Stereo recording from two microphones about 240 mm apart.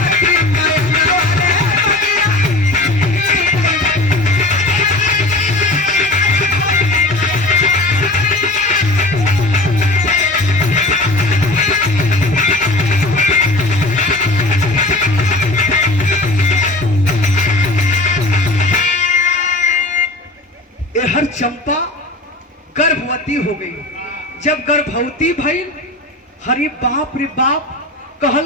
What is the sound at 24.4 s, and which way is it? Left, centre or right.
Speech, left.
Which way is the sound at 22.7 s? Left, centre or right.
Left.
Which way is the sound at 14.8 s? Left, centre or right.
Left.